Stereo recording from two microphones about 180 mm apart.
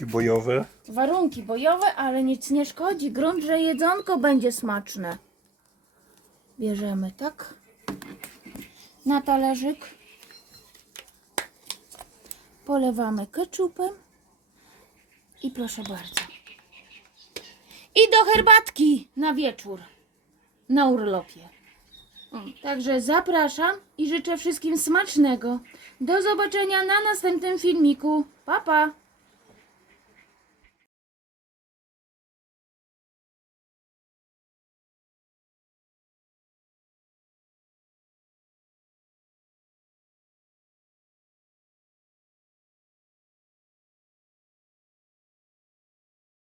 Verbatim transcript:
bojowe. Warunki bojowe, ale nic nie szkodzi. Grunt, że jedzonko będzie smaczne. Bierzemy tak na talerzyk. Polewamy ketchupem. I proszę bardzo. I do herbatki na wieczór. Na urlopie. O, także zapraszam i życzę wszystkim smacznego. Do zobaczenia na następnym filmiku. Pa, pa!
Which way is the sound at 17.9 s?
35° right (ahead or behind).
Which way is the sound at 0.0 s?
Centre (ahead or behind).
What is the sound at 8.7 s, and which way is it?
A child's voice, 40° right (ahead or behind).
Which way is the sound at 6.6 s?
25° right (ahead or behind).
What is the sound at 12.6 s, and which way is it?
A woman's voice, 30° right (ahead or behind).